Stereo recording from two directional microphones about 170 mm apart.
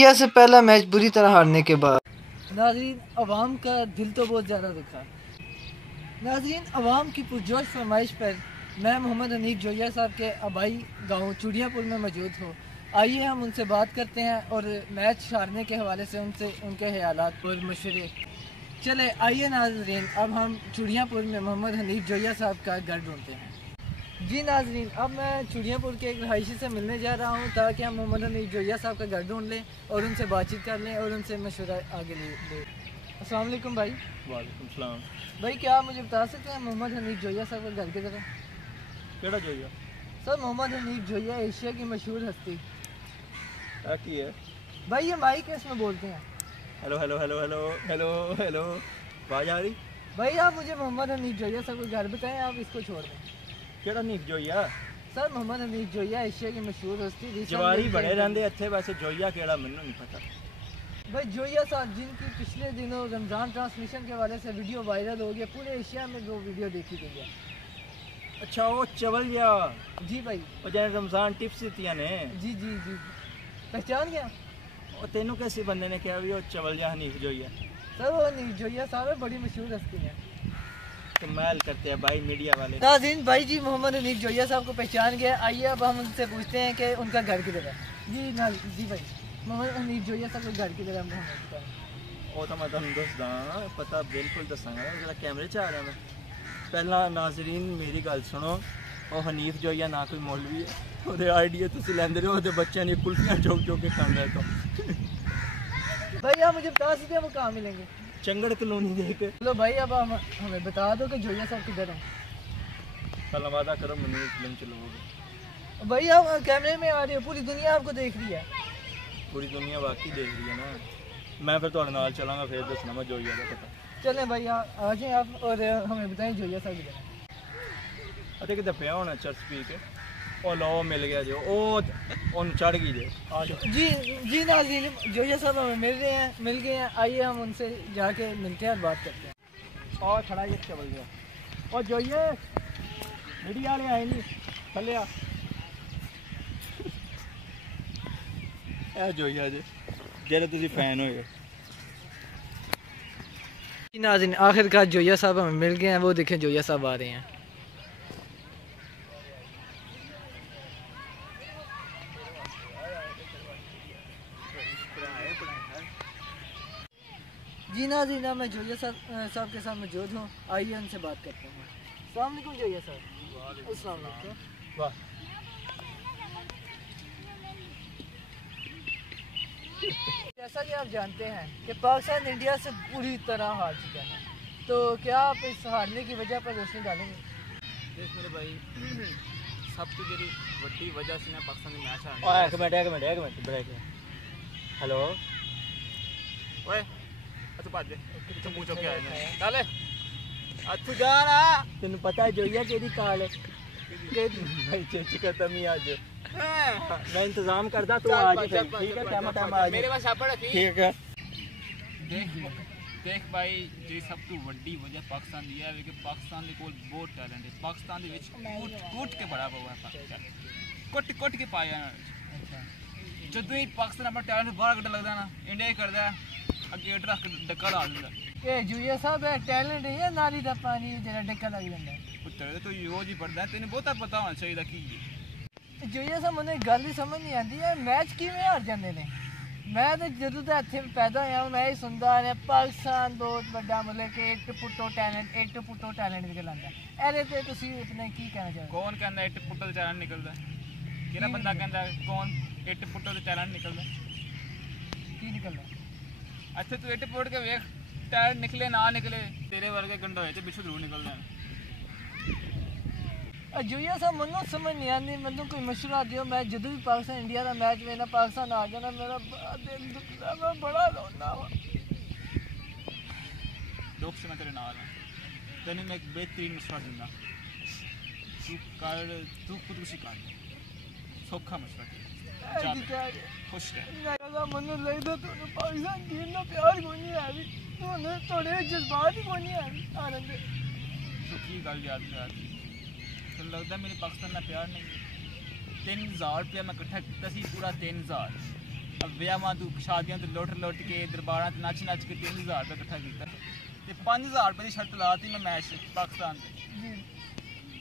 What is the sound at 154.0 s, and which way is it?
Speech, 10° left (ahead or behind).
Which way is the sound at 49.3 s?
35° right (ahead or behind).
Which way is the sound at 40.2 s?
20° right (ahead or behind).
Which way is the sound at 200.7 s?
25° right (ahead or behind).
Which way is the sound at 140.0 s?
20° right (ahead or behind).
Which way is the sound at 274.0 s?
30° right (ahead or behind).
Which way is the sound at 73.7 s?
20° right (ahead or behind).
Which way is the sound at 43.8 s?
30° right (ahead or behind).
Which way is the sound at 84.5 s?
10° right (ahead or behind).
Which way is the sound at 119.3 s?
25° right (ahead or behind).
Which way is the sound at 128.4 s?
30° right (ahead or behind).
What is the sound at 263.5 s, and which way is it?
Speech, 25° right (ahead or behind).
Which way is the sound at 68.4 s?
35° right (ahead or behind).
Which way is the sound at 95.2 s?
25° right (ahead or behind).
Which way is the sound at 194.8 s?
30° right (ahead or behind).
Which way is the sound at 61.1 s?
20° right (ahead or behind).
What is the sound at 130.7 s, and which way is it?
Speech, 30° right (ahead or behind).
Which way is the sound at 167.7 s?
30° right (ahead or behind).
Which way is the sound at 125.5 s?
25° right (ahead or behind).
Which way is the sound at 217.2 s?
25° right (ahead or behind).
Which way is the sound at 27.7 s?
25° right (ahead or behind).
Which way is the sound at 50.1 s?
20° right (ahead or behind).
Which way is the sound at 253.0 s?
20° right (ahead or behind).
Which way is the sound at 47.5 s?
40° right (ahead or behind).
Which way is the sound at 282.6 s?
25° right (ahead or behind).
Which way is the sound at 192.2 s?
30° right (ahead or behind).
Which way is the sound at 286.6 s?
15° right (ahead or behind).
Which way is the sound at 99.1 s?
15° right (ahead or behind).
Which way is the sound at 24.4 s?
30° right (ahead or behind).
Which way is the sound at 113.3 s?
30° right (ahead or behind).